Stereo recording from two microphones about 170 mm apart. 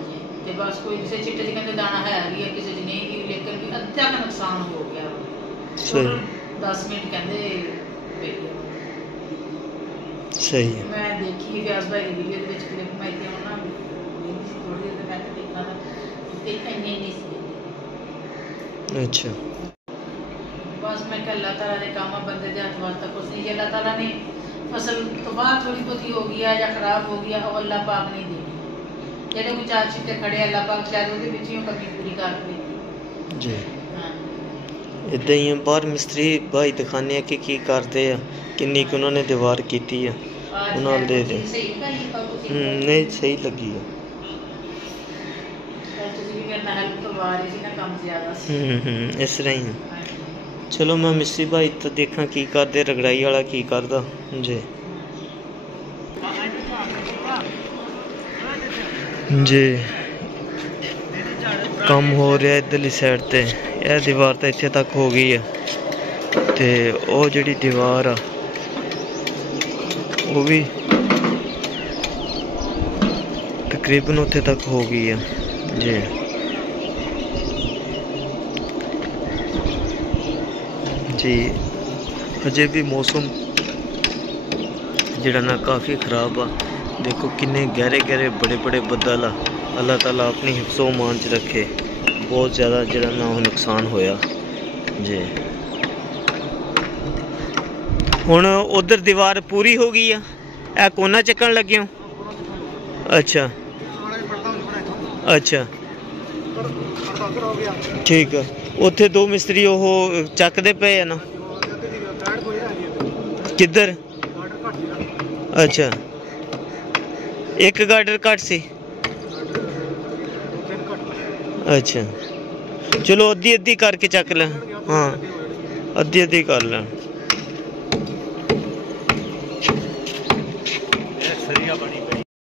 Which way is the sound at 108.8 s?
15° left (ahead or behind).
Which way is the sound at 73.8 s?
10° right (ahead or behind).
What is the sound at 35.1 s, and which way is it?
A man's voice, 5° right (ahead or behind).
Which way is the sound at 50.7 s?
20° right (ahead or behind).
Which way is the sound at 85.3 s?
Centre (ahead or behind).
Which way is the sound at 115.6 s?
Centre (ahead or behind).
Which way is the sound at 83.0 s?
80° right.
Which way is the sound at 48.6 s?
10° right (ahead or behind).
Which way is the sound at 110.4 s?
5° right (ahead or behind).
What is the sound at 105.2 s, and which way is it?
A man's voice, 10° right (ahead or behind).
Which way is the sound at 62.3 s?
Centre (ahead or behind).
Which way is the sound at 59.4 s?
5° right (ahead or behind).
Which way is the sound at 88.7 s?
Centre (ahead or behind).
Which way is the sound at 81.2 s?
5° right (ahead or behind).